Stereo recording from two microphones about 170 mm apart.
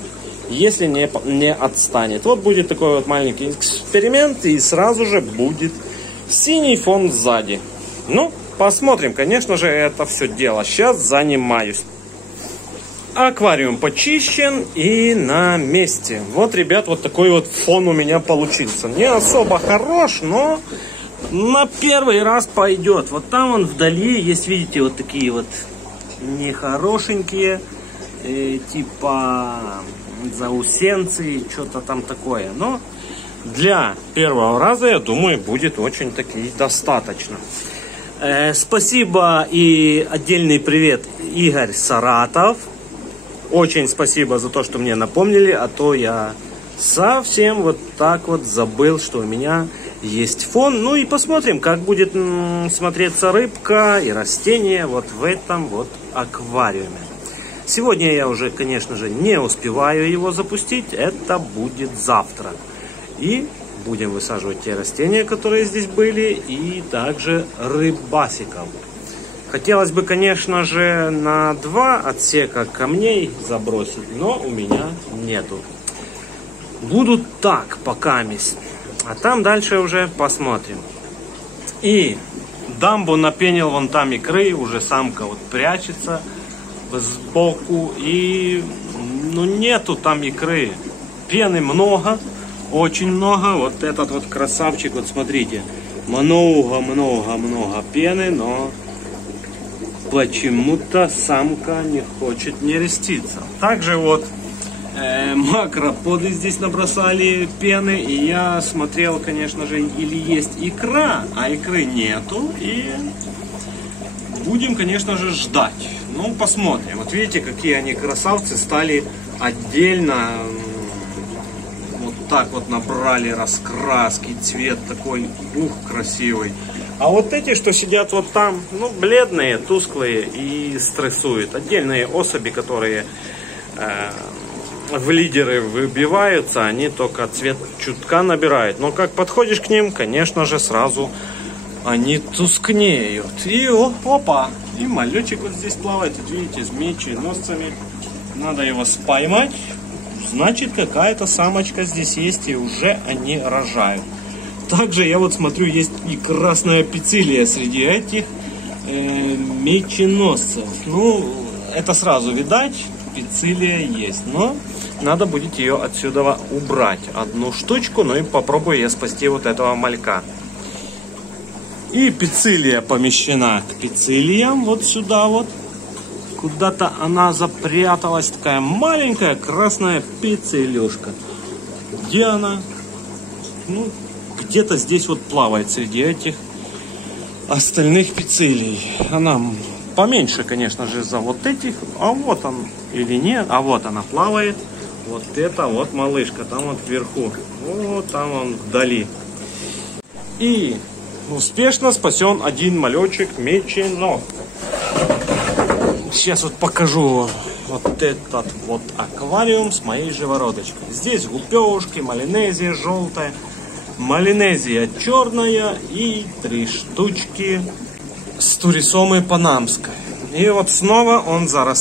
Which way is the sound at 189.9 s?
30° right (ahead or behind).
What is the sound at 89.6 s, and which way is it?
Speech, 5° left (ahead or behind).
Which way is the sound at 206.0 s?
25° right (ahead or behind).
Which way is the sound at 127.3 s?
65° right (ahead or behind).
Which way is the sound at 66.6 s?
15° right (ahead or behind).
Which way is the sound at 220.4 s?
15° right (ahead or behind).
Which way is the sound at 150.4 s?
55° right (ahead or behind).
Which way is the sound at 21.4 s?
40° right (ahead or behind).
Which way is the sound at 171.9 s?
25° right (ahead or behind).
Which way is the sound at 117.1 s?
20° right (ahead or behind).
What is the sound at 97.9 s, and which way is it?
Speech, 5° right (ahead or behind).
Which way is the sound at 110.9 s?
35° right (ahead or behind).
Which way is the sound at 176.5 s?
15° right (ahead or behind).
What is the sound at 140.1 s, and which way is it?
Speech, 15° right (ahead or behind).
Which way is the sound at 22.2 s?
25° right (ahead or behind).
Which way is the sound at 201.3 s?
30° right (ahead or behind).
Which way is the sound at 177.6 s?
25° right (ahead or behind).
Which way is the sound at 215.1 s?
25° right (ahead or behind).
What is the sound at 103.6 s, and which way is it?
Speech, 15° right (ahead or behind).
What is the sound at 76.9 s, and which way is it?
Speech, 10° right (ahead or behind).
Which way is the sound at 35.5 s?
20° right (ahead or behind).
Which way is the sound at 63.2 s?
15° right (ahead or behind).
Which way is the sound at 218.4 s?
30° right (ahead or behind).